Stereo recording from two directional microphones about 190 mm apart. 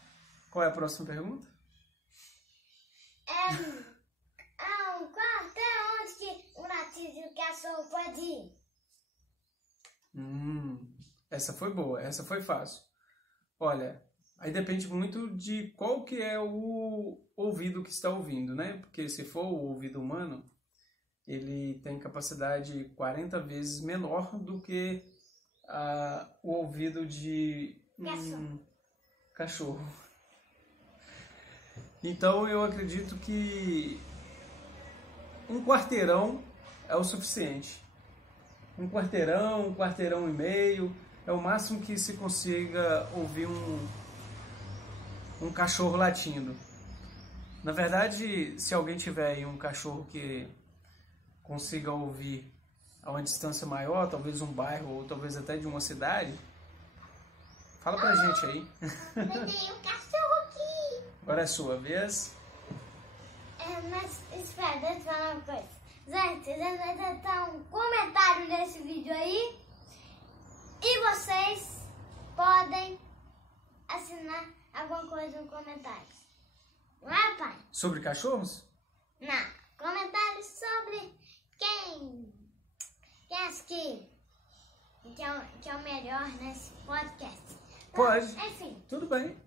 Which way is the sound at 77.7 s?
15° left (ahead or behind).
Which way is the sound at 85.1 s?
Centre (ahead or behind).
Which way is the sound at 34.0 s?
Centre (ahead or behind).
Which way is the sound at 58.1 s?
15° left (ahead or behind).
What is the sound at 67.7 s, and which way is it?
Child singing, 10° right (ahead or behind).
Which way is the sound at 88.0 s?
15° left (ahead or behind).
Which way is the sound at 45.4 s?
15° left (ahead or behind).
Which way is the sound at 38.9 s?
15° left (ahead or behind).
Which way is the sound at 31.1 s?
15° left (ahead or behind).